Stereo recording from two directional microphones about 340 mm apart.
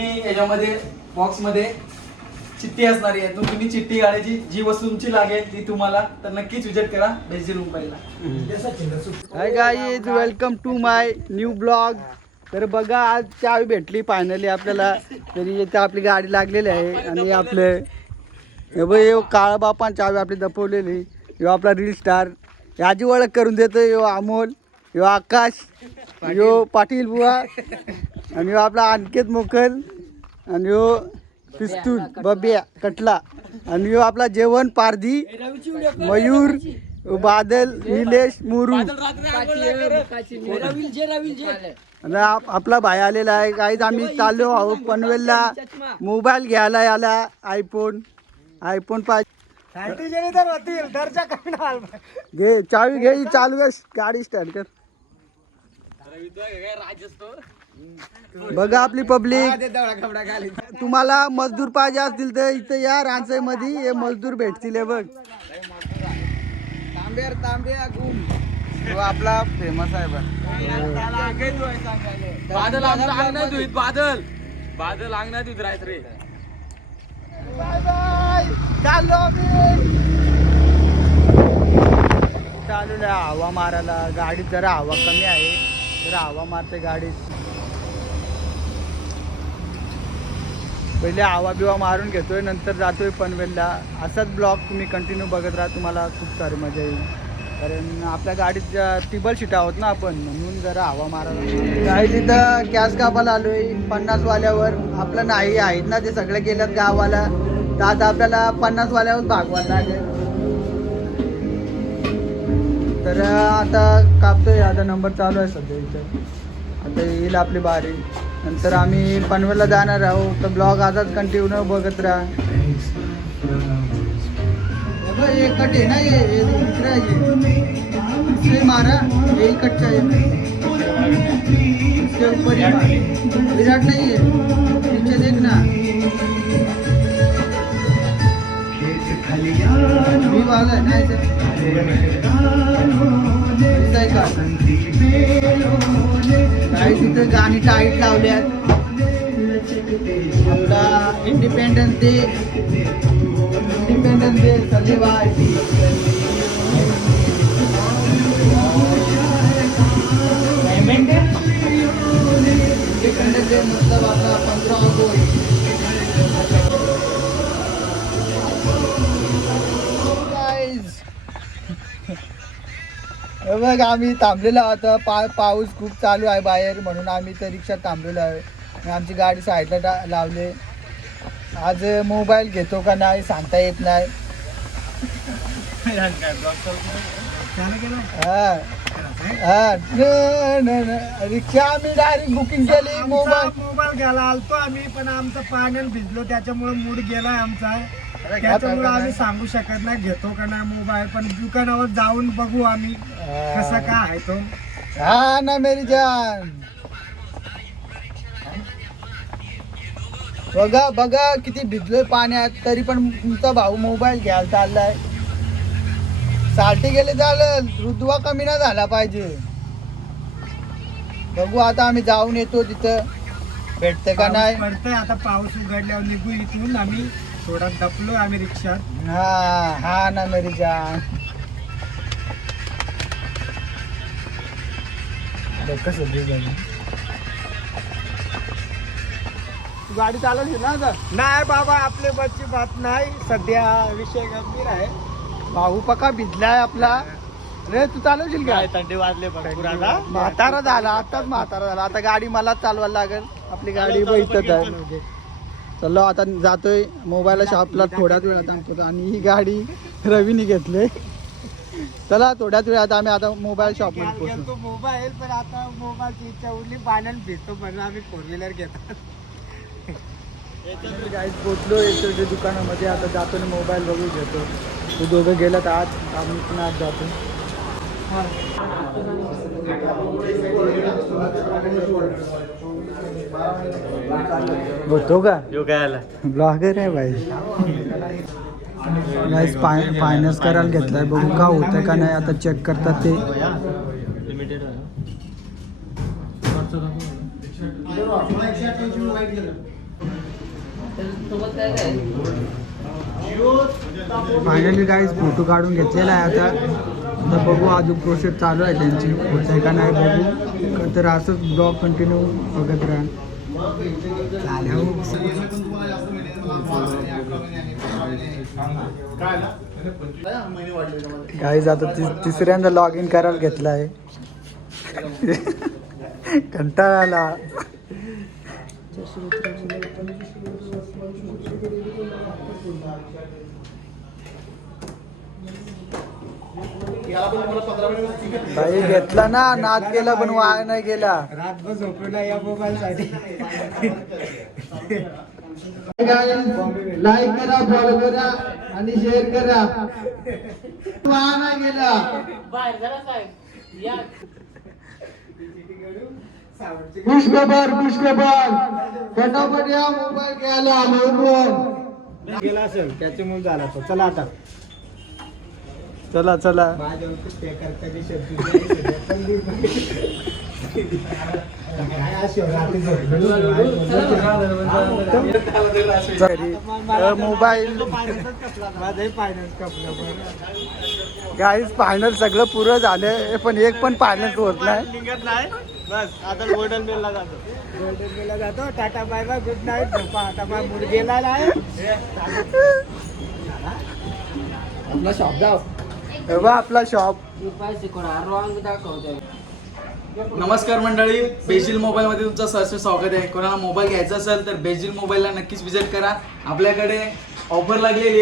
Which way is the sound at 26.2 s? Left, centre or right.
Right.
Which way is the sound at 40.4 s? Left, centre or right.
Centre.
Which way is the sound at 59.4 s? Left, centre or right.
Right.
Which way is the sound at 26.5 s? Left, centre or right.
Centre.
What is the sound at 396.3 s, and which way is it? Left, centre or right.
A man's voice, centre.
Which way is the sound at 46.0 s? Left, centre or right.
Centre.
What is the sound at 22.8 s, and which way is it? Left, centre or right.
Speech, centre.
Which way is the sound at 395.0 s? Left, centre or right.
Right.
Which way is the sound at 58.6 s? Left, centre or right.
Centre.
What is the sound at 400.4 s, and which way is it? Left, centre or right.
A man's voice, centre.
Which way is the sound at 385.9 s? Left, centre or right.
Centre.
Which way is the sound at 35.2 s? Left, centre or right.
Centre.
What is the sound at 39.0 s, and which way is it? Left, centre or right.
A man's voice, left.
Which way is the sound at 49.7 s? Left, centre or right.
Centre.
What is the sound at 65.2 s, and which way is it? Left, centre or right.
Vehicle, centre.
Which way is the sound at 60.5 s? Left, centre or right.
Centre.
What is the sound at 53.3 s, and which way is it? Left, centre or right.
A man's voice, centre.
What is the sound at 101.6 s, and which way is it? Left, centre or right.
A man's voice, centre.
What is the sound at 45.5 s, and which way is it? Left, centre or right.
A man's voice, right.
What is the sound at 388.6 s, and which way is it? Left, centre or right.
A man's voice, centre.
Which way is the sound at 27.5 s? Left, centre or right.
Right.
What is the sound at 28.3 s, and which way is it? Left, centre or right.
Speech, centre.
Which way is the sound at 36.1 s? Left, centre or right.
Centre.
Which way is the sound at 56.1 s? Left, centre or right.
Right.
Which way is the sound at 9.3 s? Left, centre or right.
Centre.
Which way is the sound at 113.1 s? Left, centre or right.
Centre.